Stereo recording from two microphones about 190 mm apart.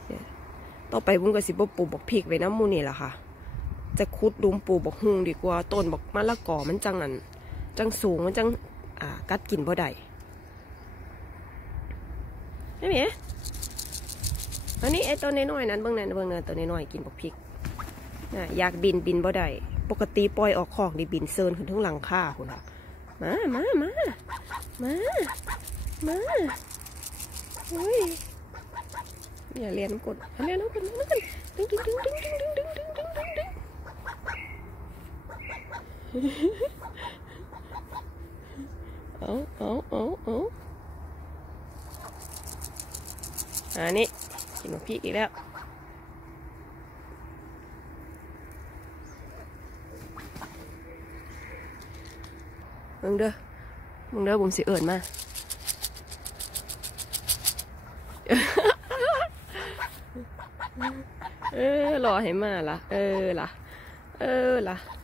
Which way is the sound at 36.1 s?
5° left (ahead or behind).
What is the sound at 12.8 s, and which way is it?
Speech, 10° left (ahead or behind).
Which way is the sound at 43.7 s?
Centre (ahead or behind).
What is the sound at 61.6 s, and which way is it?
Speech, 5° left (ahead or behind).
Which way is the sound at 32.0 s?
5° left (ahead or behind).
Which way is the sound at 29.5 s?
5° left (ahead or behind).